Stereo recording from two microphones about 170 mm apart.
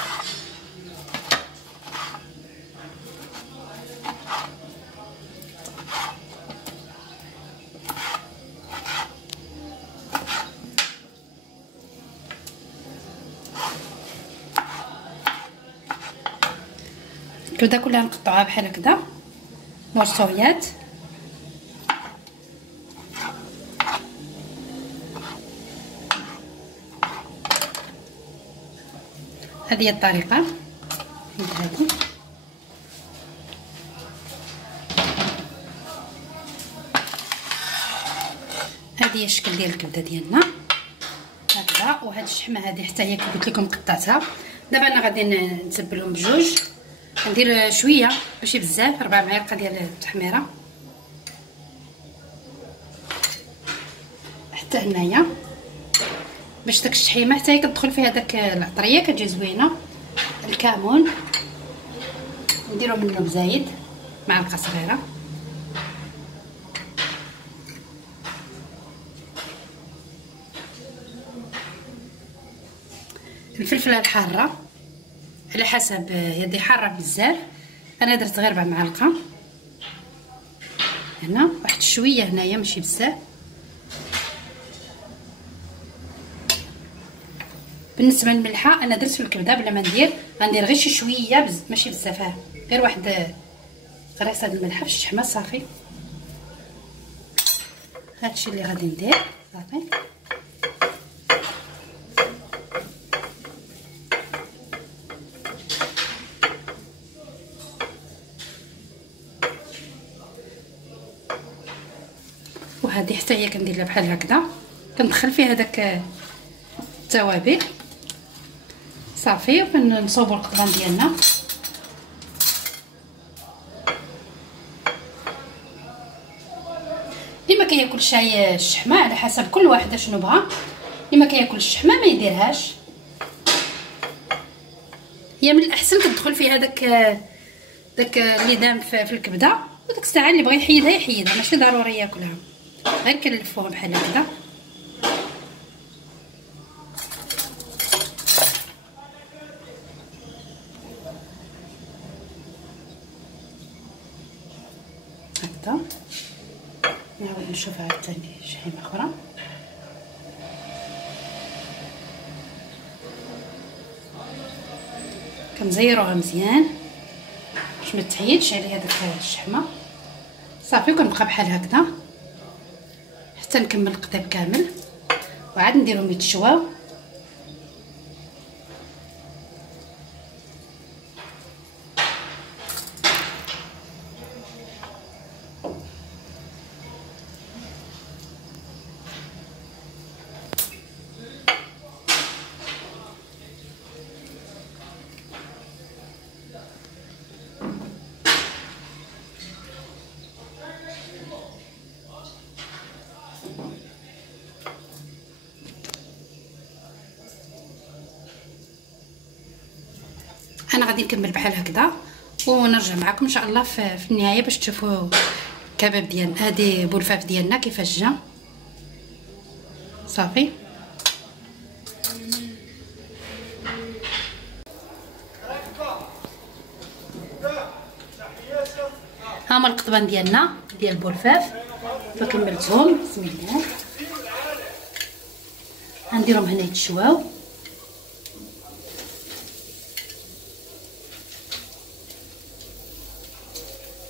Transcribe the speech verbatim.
الكبده كلها نقطعوها بحال هكذا مرصويات. هذه هي الطريقه. هذه هذه هي الشكل ديال الكبده ديالنا هكذا. وهاد الشحمه هذه حتى هي قلت لكم قطعتها. دابا انا غادي نتبلهم بجوج. ندير شويه ماشي بزاف، ربع معالق ديال التحميره حتى هنايا باش داك الشحيمه حتى هي كتدخل فيها داك العطريه كتجي زوينه. الكمون نديرو منه بزايد معلقه صغيره. الفلفله الحاره على حسب يدي حاره بزاف، انا درت غير ربع معلقه هنا، واحد شويه هنايا ماشي بزاف. بالنسبه للملحه انا درت في الكبده بلا ما ندير، غندير غير شي شويه بز... ماشي بزاف، غير واحد غريصه د الملحه في الشحمه صافي. هادشي اللي غادي ندير صافي. وهذه حتى هي كندير لها بحال هكذا، كندخل فيها داك التوابل صافي. وكنصوبوا القطران ديالنا اللي ما كياكلش شاي الشحمه على حسب كل واحد شنو بغا. اللي ما كياكلش الشحمه ما يديرهاش، هي من الاحسن كتدخل فيها داك داك اللي دام في الكبده، وديك الساعه اللي بغى يحيدها يحيدها، ماشي ضروري ياكلها، غير كنلفوها بحال هكذا. هكذا نعاود نشوفها عاوتاني شحيمه اخرى. كنزيروها مزيان باش ما تحيدش عليها داك الشحمه صافي. وكنبقى بحال هكذا حتى نكمل القطيب كامل، وعاد نديرهم يتشواو. انا غادي نكمل بحال هكذا ونرجع معكم ان شاء الله في, في النهايه باش تشوفوا الكباب ديالنا. هذه بولفاف ديالنا كيفاش جا صافي. هما القطبان ديالنا ديال البولفاف فكملتهم. بسم الله غنديرهم هنا يتشواو.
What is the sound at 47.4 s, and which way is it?
A woman's voice, 65° right (ahead or behind).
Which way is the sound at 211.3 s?
70° right (ahead or behind).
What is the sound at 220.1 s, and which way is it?
A woman's voice, 65° right (ahead or behind).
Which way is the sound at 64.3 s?
65° right (ahead or behind).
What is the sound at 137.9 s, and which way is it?
Speech, 90° right.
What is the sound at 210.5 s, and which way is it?
Music, 65° right (ahead or behind).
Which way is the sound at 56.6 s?
60° right (ahead or behind).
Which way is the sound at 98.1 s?
70° right (ahead or behind).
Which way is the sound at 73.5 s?
65° right (ahead or behind).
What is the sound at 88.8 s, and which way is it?
A woman's voice, 55° right (ahead or behind).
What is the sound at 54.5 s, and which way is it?
Speech, 50° right (ahead or behind).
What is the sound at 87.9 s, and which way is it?
A woman's voice, 60° right (ahead or behind).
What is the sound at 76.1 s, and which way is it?
A woman's voice, 75° right (ahead or behind).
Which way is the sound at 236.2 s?
75° right (ahead or behind).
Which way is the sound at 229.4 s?
60° right (ahead or behind).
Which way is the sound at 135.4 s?
85° right.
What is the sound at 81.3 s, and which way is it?
Speech, 60° right (ahead or behind).